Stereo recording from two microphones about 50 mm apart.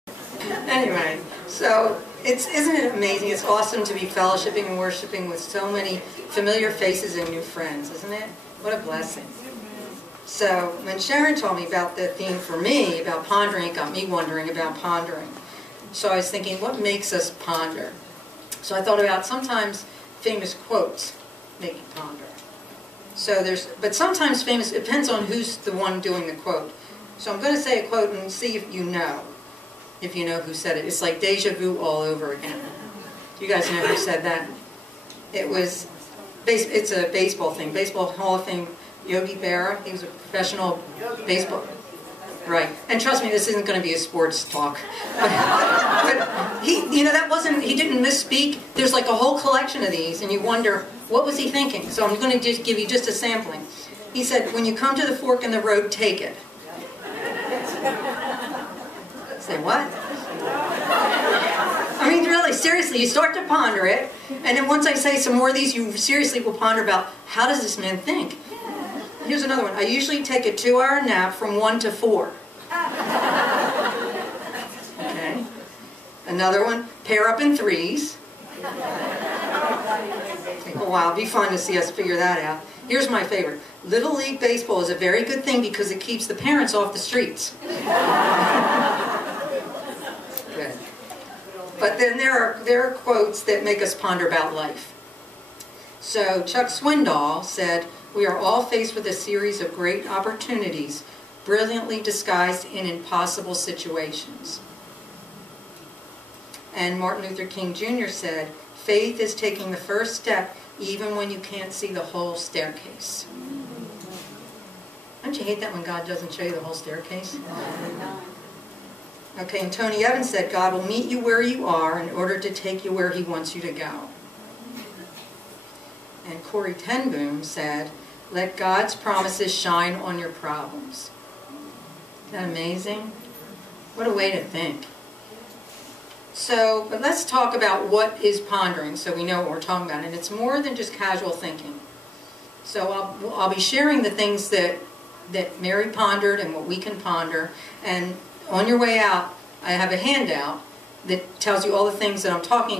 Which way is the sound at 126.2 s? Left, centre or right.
Centre.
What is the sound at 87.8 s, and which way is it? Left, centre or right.
Speech, right.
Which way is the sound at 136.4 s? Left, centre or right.
Centre.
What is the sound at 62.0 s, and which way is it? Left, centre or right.
A woman's voice, centre.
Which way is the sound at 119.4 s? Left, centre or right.
Centre.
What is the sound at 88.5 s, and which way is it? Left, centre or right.
Snicker, right.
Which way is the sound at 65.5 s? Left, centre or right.
Centre.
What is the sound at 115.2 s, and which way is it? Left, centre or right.
A woman's voice, centre.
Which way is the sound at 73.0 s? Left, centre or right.
Right.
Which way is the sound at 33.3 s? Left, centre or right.
Centre.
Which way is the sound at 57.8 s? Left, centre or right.
Right.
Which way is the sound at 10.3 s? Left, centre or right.
Centre.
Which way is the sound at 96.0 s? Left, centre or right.
Centre.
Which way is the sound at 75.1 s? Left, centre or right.
Centre.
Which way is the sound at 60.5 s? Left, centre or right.
Right.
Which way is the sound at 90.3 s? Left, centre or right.
Centre.